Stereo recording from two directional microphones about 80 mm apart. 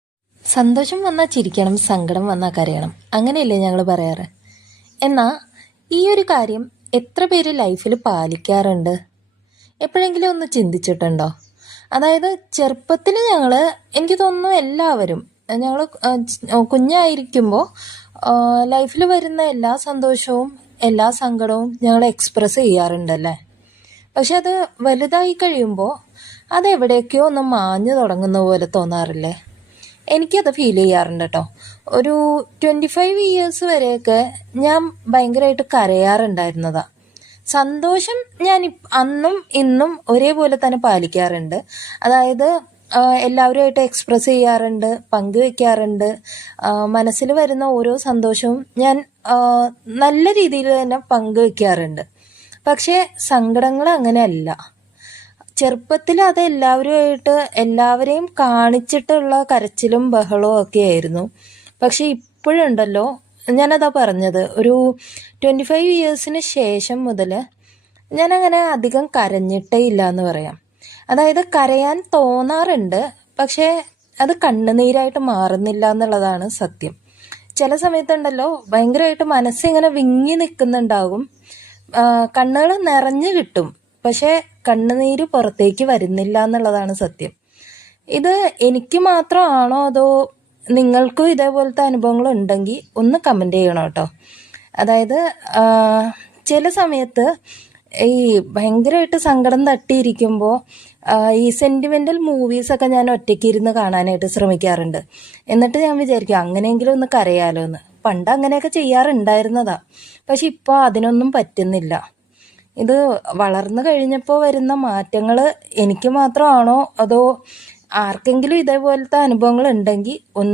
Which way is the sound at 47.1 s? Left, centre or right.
Right.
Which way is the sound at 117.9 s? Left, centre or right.
Right.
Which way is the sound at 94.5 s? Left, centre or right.
Right.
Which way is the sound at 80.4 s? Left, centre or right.
Right.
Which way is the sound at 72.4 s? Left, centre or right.
Right.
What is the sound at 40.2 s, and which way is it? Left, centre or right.
A woman's voice, right.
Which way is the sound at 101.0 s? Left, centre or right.
Right.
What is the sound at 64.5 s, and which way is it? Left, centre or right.
Speech, centre.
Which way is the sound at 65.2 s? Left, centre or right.
Right.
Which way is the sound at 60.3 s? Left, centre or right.
Right.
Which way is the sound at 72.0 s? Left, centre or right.
Right.